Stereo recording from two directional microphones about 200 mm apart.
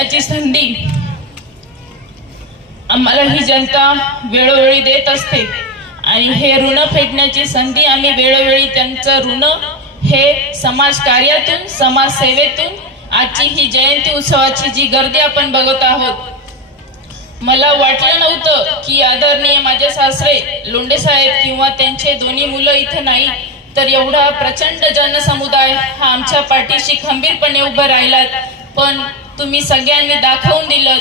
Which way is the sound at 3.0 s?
65° right (ahead or behind).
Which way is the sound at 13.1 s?
65° right (ahead or behind).